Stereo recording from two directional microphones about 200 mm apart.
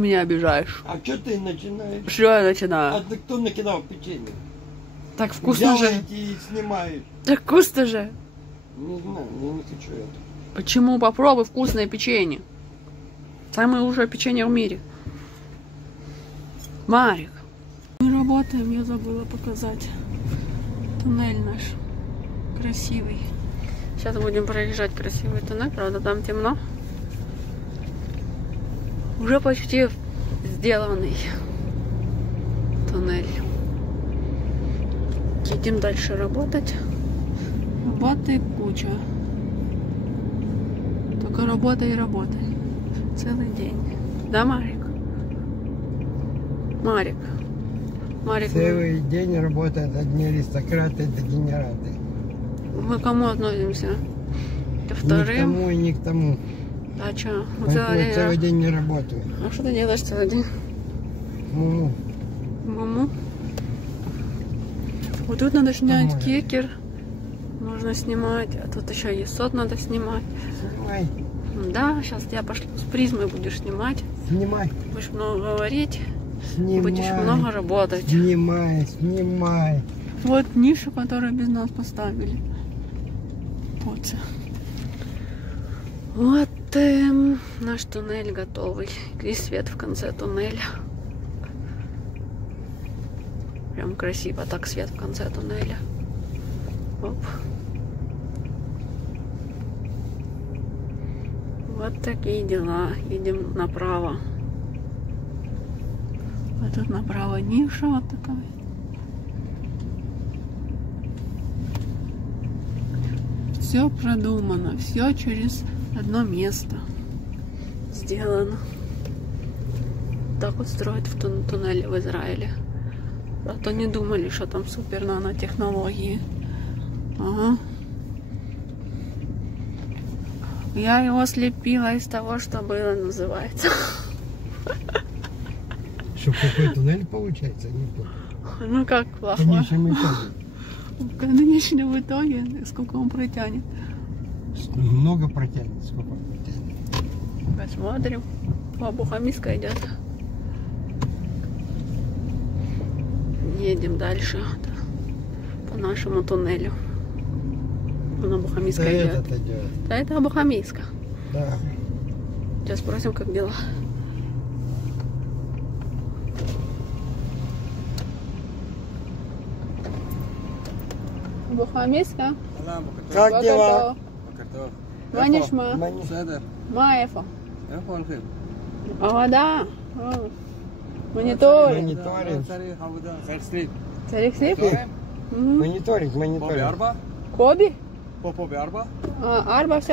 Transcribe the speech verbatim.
Меня обижаешь. А что ты начинаешь? Что я начинаю? А ты кто накидал печенье? Так вкусно же. И снимаешь. Так вкусно же. Не знаю, я не хочу это. Почему? Попробуй вкусное печенье. Самое лучшее печенье в мире. Марик. Мы работаем, я забыла показать. Туннель наш. Красивый. Сейчас будем проезжать красивый туннель, правда там темно. Уже почти сделанный туннель. Едем дальше работать. Работы куча. Только работай и работай. Целый день. Да, Марик? Марик. Марик. Целый день работают одни аристократы и дегенераты. Мы к кому относимся? Ко вторым? Ни к тому и ни к тому. А что? Целый день... целый день не работаю. А что ты делаешь целый день? Муму. Муму? Вот тут надо снять Помогает. Кикер. Нужно снимать. А тут еще есот надо снимать. Снимай. Да, сейчас я пошлю с призмой, будешь снимать. Снимай. Будешь много говорить. Снимай. Будешь много работать. Снимай, снимай. Вот нишу, которую без нас поставили. Вот. Вот эм, наш туннель готовый. И свет в конце туннеля. Прям красиво так свет в конце туннеля. Оп. Вот такие дела. Едем направо. А тут направо ниша вот такая. Все продумано. Все через одно место сделано. Так вот строят в тун туннеле в Израиле. А то не думали, что там супер нанотехнологии. Ага. Я его слепила из того, что было, называется. Что, какой туннель получается? Не помню. Ну как плохо. В конечном итоге. В конечном итоге, сколько он протянет? Много протянет, сколько он протянет. Посмотрим. Бабуха миска идет. Едем дальше по нашему туннелю. Она бухамиска да идет. Это идет. Да, это бухамиска. Да. Сейчас спросим, как дела. Бухамиска. Как дела? Манишма. Маефа. Ага, да. Мониторинг. Мониторинг. Царик слип? Мониторинг, мониторинг. Коби? По Арба? А, Арба все.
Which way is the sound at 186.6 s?
30° right (ahead or behind).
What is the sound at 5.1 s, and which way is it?
Speech, centre (ahead or behind).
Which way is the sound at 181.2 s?
40° right (ahead or behind).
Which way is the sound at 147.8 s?
5° left (ahead or behind).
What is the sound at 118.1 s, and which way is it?
Speech, 10° left (ahead or behind).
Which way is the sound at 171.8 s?
45° right (ahead or behind).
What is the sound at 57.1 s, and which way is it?
Speech, centre (ahead or behind).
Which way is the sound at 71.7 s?
5° left (ahead or behind).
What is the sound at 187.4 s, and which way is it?
Speech, 45° right (ahead or behind).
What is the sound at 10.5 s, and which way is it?
Speech, centre (ahead or behind).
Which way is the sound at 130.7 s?
15° right (ahead or behind).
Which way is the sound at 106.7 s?
5° right (ahead or behind).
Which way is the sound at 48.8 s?
55° left (ahead or behind).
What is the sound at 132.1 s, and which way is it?
Speech, 5° left (ahead or behind).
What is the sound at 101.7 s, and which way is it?
Speech, 10° left (ahead or behind).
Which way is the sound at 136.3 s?
Centre (ahead or behind).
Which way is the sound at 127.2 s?
25° right (ahead or behind).